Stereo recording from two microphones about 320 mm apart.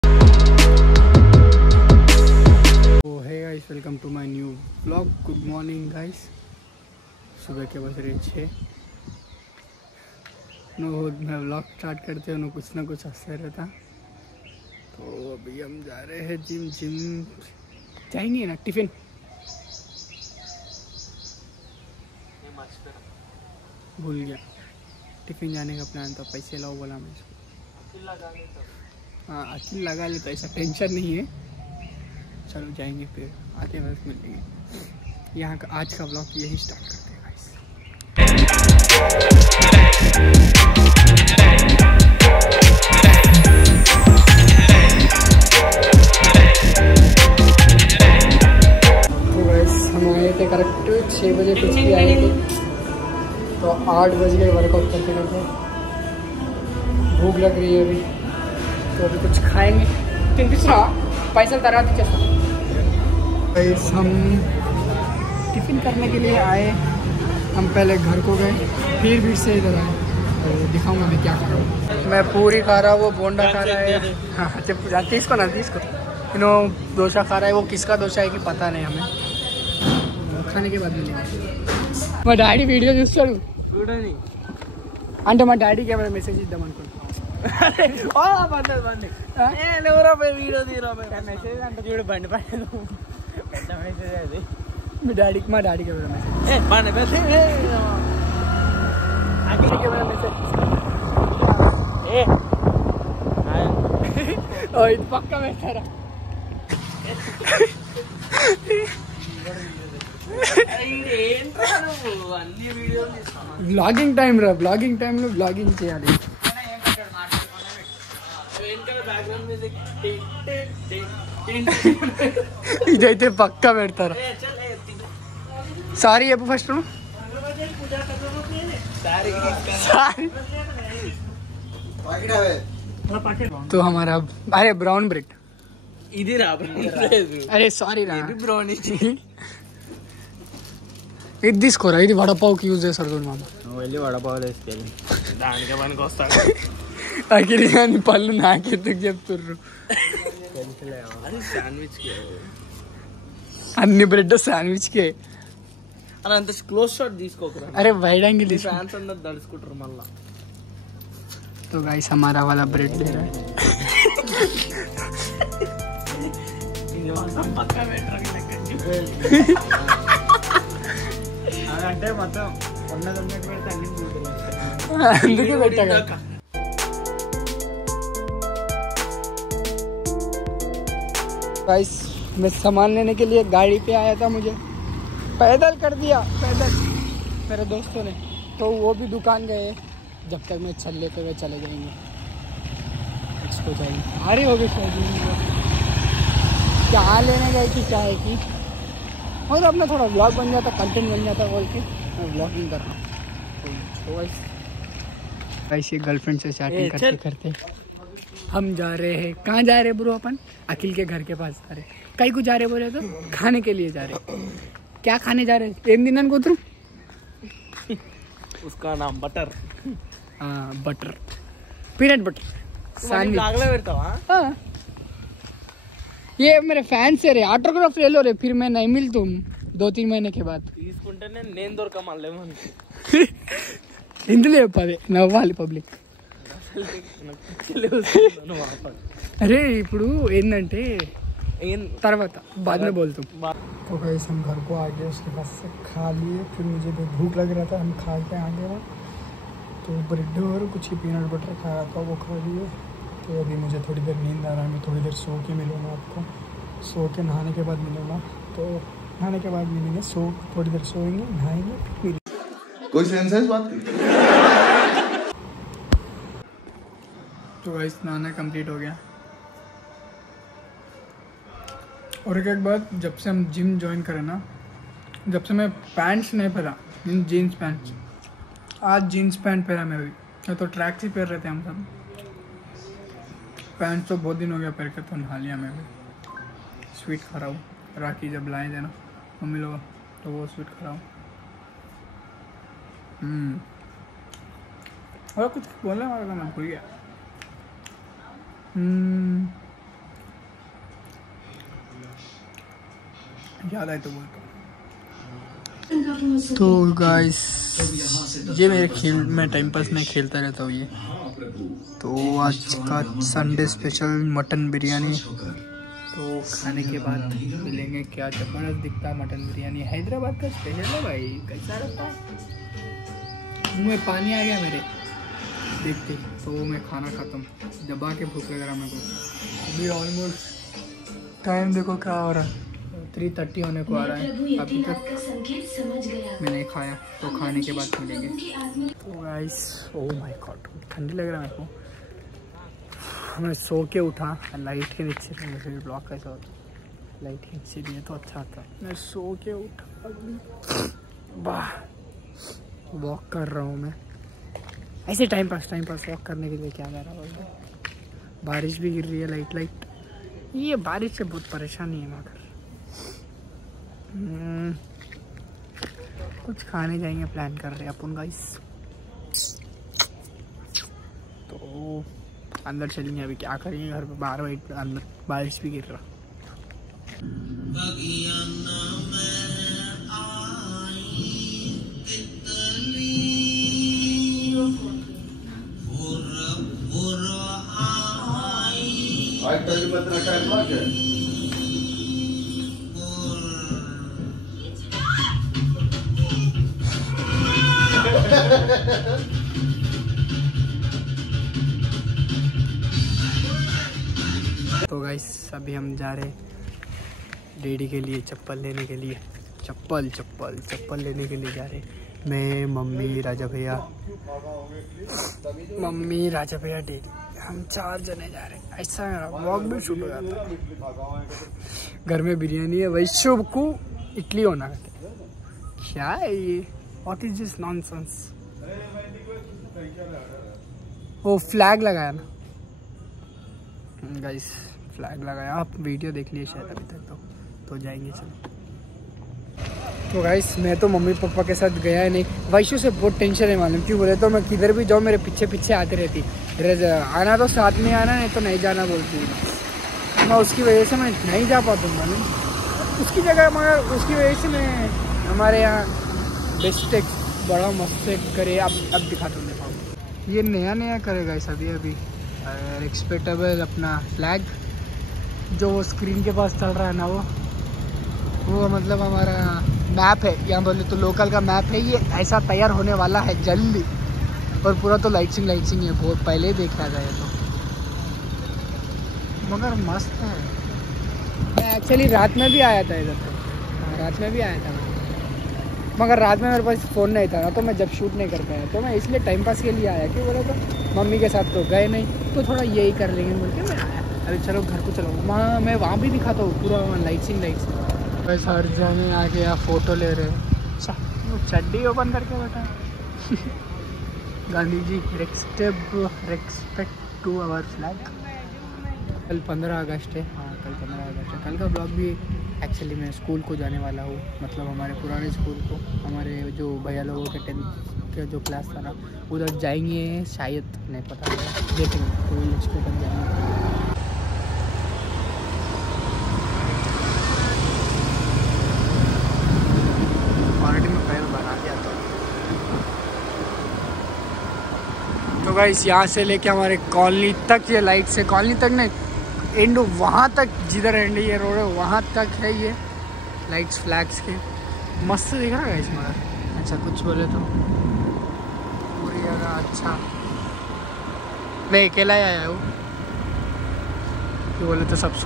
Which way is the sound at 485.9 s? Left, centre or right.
Centre.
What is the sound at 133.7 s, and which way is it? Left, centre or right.
Speech, centre.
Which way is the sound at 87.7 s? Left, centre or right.
Centre.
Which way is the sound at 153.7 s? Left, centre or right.
Centre.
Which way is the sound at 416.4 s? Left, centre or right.
Centre.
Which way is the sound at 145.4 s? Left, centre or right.
Left.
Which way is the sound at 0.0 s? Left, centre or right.
Centre.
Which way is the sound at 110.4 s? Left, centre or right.
Centre.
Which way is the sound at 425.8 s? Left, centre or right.
Centre.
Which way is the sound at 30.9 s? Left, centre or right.
Left.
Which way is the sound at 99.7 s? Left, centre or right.
Centre.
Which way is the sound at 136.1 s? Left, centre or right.
Left.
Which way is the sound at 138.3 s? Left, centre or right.
Left.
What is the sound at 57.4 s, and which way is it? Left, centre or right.
A woman's voice, centre.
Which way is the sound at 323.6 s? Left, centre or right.
Left.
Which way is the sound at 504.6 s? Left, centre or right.
Centre.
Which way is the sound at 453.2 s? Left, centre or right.
Centre.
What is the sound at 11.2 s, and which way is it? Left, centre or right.
Speech, centre.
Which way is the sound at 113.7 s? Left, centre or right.
Centre.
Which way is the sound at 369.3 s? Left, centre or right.
Centre.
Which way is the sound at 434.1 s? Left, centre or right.
Centre.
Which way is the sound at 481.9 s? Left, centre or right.
Centre.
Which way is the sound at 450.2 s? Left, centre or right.
Right.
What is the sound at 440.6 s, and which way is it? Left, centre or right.
Speech, centre.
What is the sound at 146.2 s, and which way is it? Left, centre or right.
Speech, centre.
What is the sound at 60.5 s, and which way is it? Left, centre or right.
A woman's voice, centre.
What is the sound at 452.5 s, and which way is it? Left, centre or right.
Vehicle, centre.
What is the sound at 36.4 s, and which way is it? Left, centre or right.
Speech, left.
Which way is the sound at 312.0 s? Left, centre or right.
Centre.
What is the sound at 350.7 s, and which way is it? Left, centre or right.
Speech, centre.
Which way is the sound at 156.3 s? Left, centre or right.
Left.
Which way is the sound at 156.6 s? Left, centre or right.
Centre.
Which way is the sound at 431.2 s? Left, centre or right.
Centre.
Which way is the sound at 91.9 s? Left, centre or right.
Right.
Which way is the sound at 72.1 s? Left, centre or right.
Centre.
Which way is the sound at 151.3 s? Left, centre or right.
Left.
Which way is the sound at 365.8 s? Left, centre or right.
Centre.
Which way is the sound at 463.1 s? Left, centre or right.
Centre.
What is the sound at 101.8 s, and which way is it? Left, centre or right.
Vehicle, centre.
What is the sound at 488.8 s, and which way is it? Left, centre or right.
Speech, centre.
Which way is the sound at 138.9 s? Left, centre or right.
Centre.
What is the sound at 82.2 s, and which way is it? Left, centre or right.
A man's voice, centre.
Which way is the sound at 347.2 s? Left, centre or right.
Centre.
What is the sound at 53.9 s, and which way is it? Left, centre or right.
A woman's voice, centre.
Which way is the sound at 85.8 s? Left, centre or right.
Centre.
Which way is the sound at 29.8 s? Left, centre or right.
Centre.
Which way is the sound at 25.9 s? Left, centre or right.
Centre.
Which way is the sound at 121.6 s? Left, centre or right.
Centre.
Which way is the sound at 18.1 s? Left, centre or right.
Centre.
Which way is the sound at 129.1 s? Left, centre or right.
Left.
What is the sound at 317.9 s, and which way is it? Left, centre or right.
Speech, centre.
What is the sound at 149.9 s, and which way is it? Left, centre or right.
Speech, left.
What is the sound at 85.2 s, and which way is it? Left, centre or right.
A man's voice, centre.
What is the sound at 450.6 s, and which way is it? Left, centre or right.
Speech, right.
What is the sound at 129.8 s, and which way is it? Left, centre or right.
Speech, centre.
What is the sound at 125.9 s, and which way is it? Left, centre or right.
Speech, centre.